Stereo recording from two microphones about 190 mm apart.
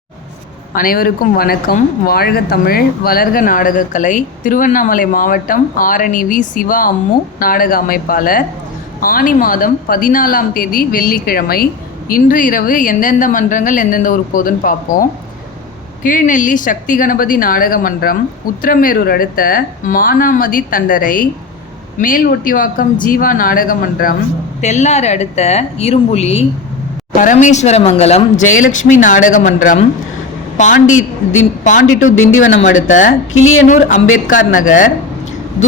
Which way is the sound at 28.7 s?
40° left (ahead or behind).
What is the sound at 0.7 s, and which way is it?
Speech, 45° left (ahead or behind).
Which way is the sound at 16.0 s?
45° left (ahead or behind).